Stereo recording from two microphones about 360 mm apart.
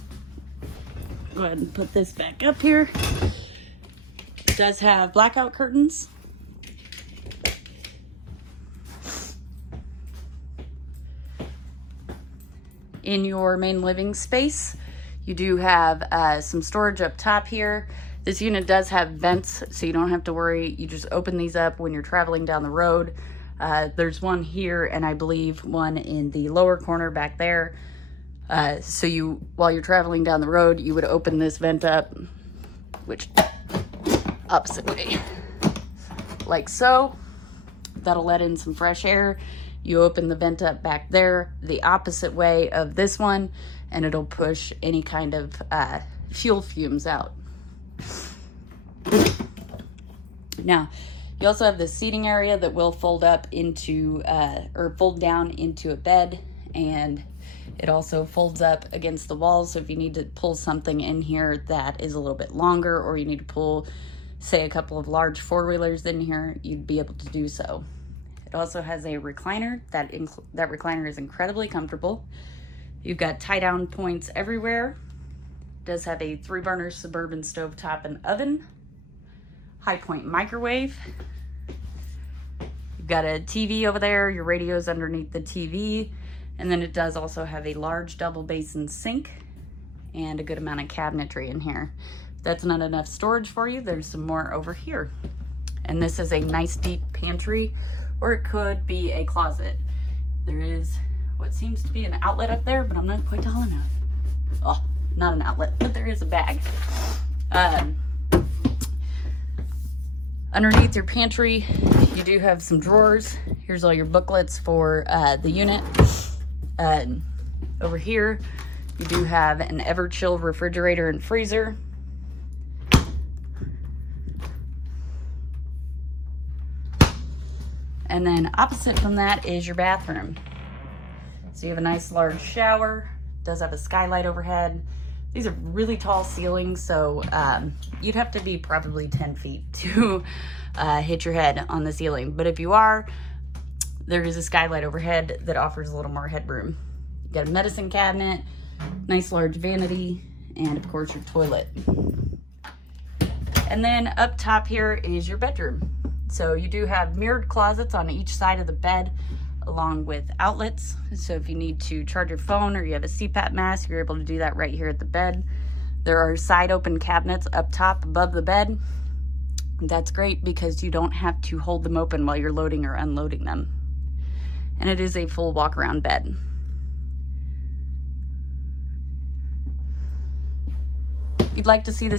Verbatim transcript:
Go ahead and put this back up here. It does have blackout curtains. In your main living space, you do have uh, some storage up top here. This unit does have vents, so you don't have to worry. You just open these up when you're traveling down the road. Uh, there's one here, and I believe one in the lower corner back there. Uh, so you, while you're traveling down the road, you would open this vent up, which opposite way, like so. That'll let in some fresh air. You open the vent up back there, the opposite way of this one, and it'll push any kind of uh, fuel fumes out. Now, you also have this seating area that will fold up into, uh, or fold down into a bed, and it also folds up against the walls. So if you need to pull something in here that is a little bit longer, or you need to pull, say, a couple of large four-wheelers in here, you'd be able to do so. It also has a recliner. That, that recliner is incredibly comfortable. You've got tie-down points everywhere. It does have a three-burner Suburban stovetop and oven. High-point microwave. You've got a T V over there. Your radio's underneath the T V. And then it does also have a large double basin sink and a good amount of cabinetry in here. If that's not enough storage for you, there's some more over here. And this is a nice deep pantry, or it could be a closet. There is what seems to be an outlet up there, but I'm not quite tall enough. Oh, not an outlet, but there is a bag. Um, underneath your pantry, you do have some drawers. Here's all your booklets for uh, the unit. Uh, over here, you do have an Everchill refrigerator and freezer. And then opposite from that is your bathroom. So you have a nice large shower. It does have a skylight overhead. These are really tall ceilings, so um, you'd have to be probably ten feet to uh, hit your head on the ceiling. But if you are, there is a skylight overhead that offers a little more headroom. You got a medicine cabinet, nice large vanity, and of course your toilet. And then up top here is your bedroom. So you do have mirrored closets on each side of the bed, along with outlets. So if you need to charge your phone or you have a C PAP mask, you're able to do that right here at the bed. There are side open cabinets up top above the bed. That's great because you don't have to hold them open while you're loading or unloading them. And it is a full walk around bed. If you'd like to see this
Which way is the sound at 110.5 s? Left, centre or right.
Centre.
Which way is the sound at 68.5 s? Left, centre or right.
Centre.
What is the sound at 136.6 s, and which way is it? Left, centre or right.
A woman's voice, centre.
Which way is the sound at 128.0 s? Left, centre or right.
Centre.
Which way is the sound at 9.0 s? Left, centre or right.
Centre.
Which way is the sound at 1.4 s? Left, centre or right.
Centre.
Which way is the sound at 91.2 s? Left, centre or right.
Centre.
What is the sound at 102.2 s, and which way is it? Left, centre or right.
A woman's voice, centre.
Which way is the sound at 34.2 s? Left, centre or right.
Centre.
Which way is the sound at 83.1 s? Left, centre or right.
Centre.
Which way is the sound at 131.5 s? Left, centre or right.
Centre.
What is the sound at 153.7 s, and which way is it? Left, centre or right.
A woman's voice, centre.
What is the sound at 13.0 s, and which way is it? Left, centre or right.
Speech, centre.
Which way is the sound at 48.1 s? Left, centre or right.
Centre.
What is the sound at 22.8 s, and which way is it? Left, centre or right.
Speech, centre.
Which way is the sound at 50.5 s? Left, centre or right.
Centre.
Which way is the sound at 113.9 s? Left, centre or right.
Centre.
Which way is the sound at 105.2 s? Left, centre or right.
Centre.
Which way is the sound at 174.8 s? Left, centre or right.
Centre.